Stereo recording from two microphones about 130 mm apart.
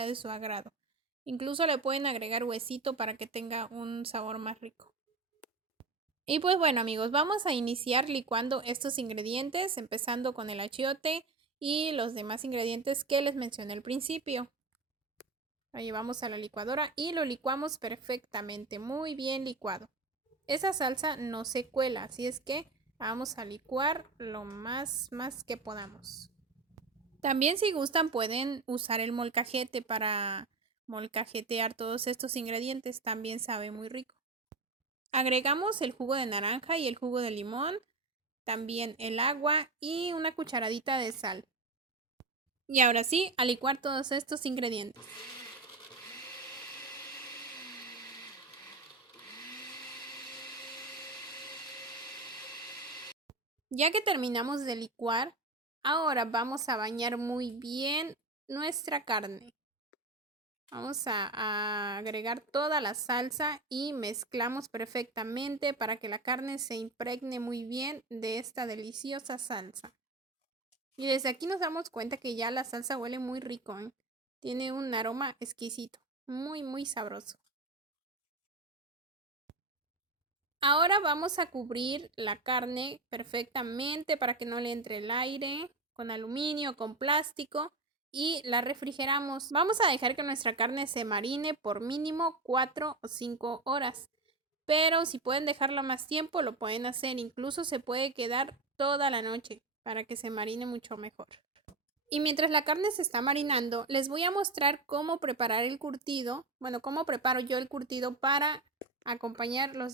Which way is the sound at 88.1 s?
35° right (ahead or behind).